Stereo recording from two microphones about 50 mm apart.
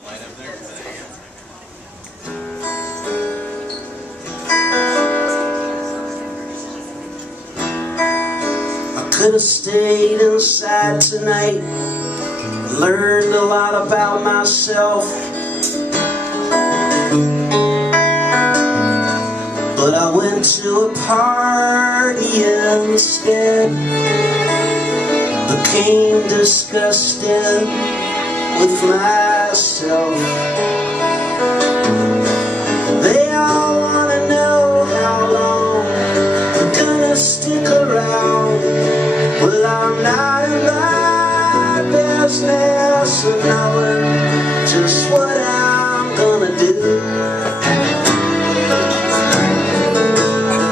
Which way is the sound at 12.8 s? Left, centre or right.
Left.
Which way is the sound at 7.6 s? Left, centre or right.
Left.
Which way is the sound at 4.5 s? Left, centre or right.
Left.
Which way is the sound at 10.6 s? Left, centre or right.
Left.